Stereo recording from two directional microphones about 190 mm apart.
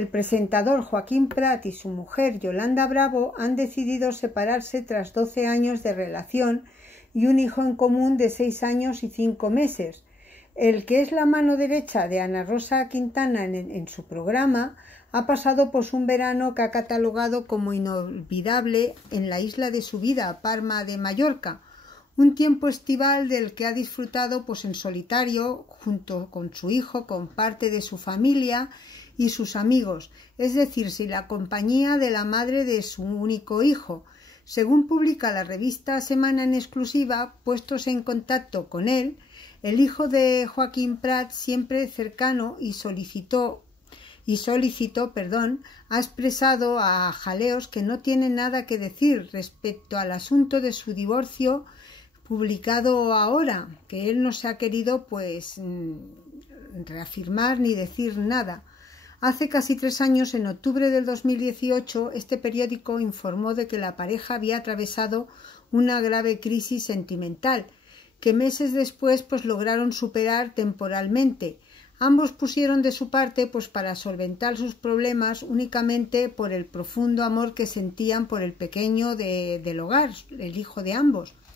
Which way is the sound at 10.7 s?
10° right (ahead or behind).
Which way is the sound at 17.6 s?
15° left (ahead or behind).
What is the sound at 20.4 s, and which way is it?
Speech, 20° left (ahead or behind).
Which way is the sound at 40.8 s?
25° left (ahead or behind).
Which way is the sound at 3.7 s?
5° left (ahead or behind).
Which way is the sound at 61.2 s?
20° left (ahead or behind).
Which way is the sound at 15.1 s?
10° right (ahead or behind).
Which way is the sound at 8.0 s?
10° right (ahead or behind).